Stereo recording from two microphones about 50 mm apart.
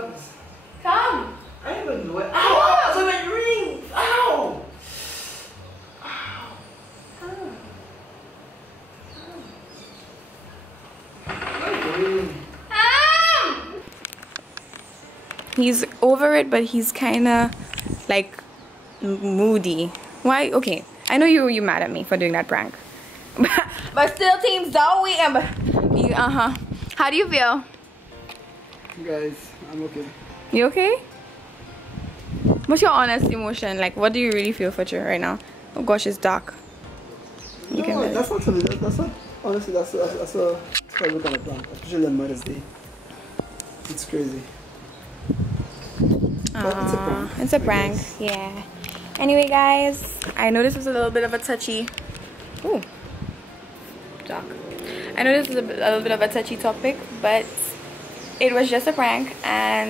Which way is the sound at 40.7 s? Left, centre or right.
Left.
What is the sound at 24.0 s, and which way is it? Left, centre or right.
Speech, centre.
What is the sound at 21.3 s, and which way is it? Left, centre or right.
Speech, right.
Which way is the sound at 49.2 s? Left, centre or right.
Right.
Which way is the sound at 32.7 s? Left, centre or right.
Right.